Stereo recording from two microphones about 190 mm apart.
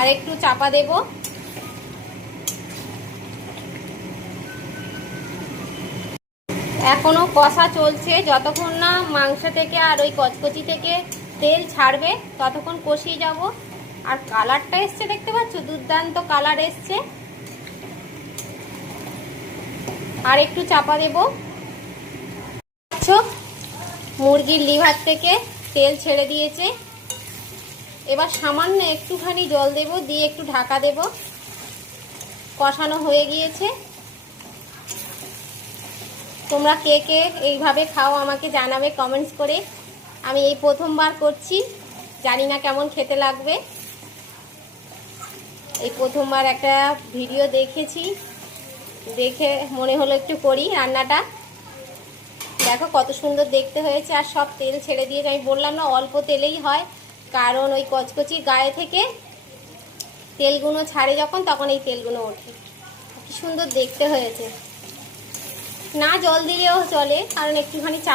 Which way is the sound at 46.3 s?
15° left (ahead or behind).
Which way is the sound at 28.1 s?
15° left (ahead or behind).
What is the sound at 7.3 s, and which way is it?
A child's voice, 10° left (ahead or behind).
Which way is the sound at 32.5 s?
15° left (ahead or behind).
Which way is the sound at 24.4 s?
15° left (ahead or behind).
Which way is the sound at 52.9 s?
15° left (ahead or behind).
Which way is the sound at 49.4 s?
15° left (ahead or behind).